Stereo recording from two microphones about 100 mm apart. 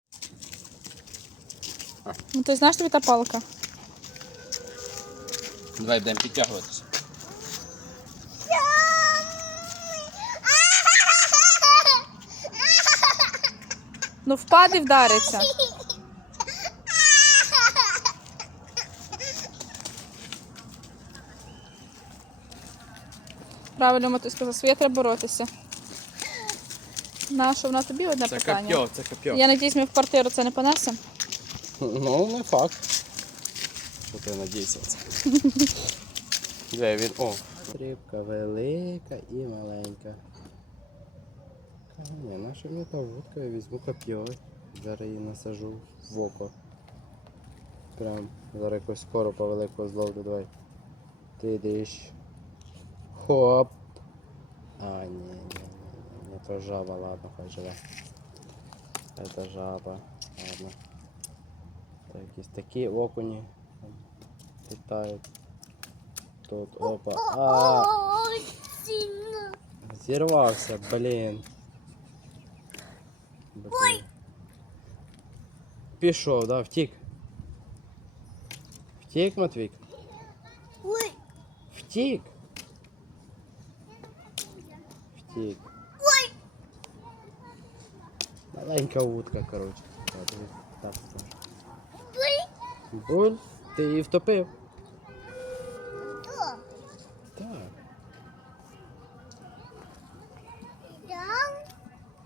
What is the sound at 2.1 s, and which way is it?
Speech, 30° right (ahead or behind).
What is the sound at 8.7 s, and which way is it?
Child singing, 20° left (ahead or behind).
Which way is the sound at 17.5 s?
20° right (ahead or behind).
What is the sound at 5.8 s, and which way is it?
Speech, 60° right (ahead or behind).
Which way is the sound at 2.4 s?
45° right (ahead or behind).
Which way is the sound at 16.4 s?
30° right (ahead or behind).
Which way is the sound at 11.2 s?
25° right (ahead or behind).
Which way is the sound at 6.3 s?
75° right (ahead or behind).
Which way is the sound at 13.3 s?
30° right (ahead or behind).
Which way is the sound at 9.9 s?
15° left (ahead or behind).